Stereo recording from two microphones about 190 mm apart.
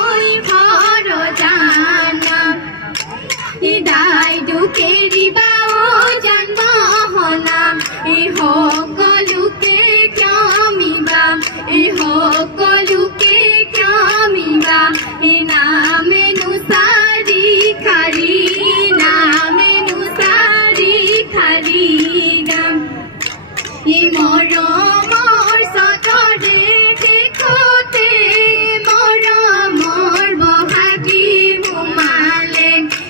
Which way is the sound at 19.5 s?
25° right (ahead or behind).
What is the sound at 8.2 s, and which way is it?
Music, 25° right (ahead or behind).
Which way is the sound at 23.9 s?
25° right (ahead or behind).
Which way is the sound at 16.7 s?
25° right (ahead or behind).